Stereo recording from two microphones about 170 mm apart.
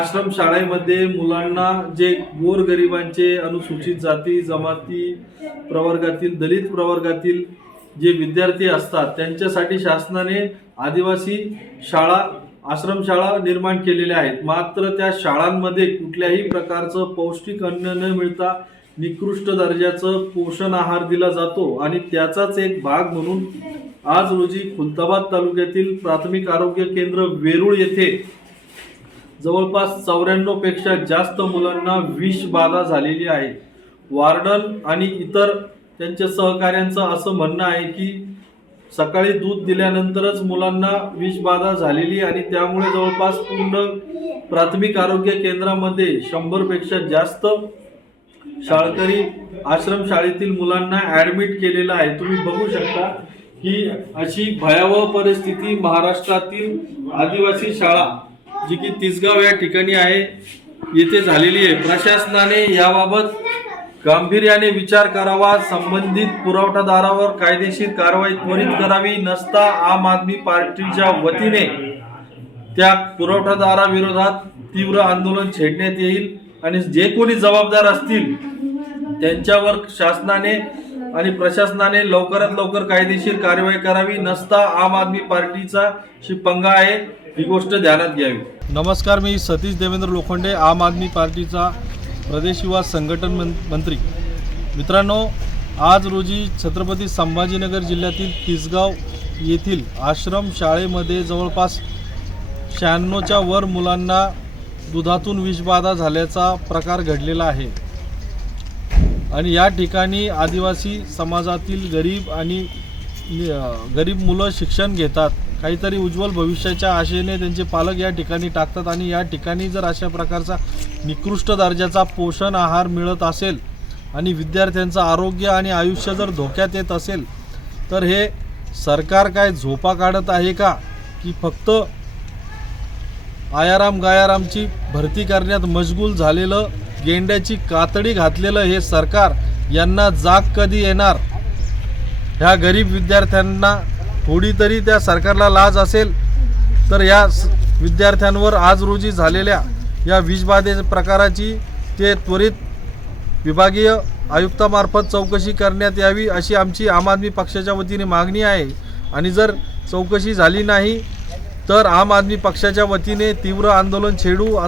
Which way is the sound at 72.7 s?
25° right (ahead or behind).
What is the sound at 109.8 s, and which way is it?
Speech, 5° right (ahead or behind).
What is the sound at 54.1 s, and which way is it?
A man's voice, 35° right (ahead or behind).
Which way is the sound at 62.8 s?
35° right (ahead or behind).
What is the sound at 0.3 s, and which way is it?
Speech, 25° right (ahead or behind).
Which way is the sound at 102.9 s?
5° right (ahead or behind).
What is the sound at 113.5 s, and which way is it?
Speech, 5° right (ahead or behind).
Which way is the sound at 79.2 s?
20° right (ahead or behind).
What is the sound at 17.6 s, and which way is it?
Speech, 25° right (ahead or behind).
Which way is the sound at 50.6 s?
20° right (ahead or behind).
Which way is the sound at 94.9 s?
Centre (ahead or behind).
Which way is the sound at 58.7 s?
90° right.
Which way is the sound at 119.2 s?
Centre (ahead or behind).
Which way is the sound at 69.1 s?
20° right (ahead or behind).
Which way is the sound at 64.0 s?
15° right (ahead or behind).